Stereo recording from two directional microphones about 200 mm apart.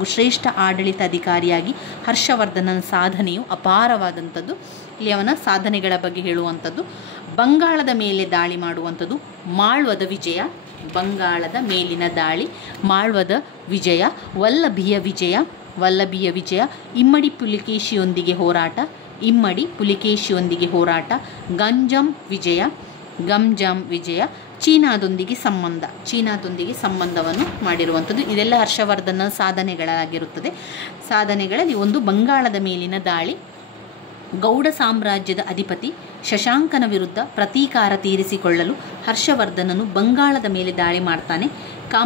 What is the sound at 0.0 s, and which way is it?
A woman's voice, 60° left (ahead or behind).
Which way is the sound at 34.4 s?
55° left (ahead or behind).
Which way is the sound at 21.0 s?
60° left (ahead or behind).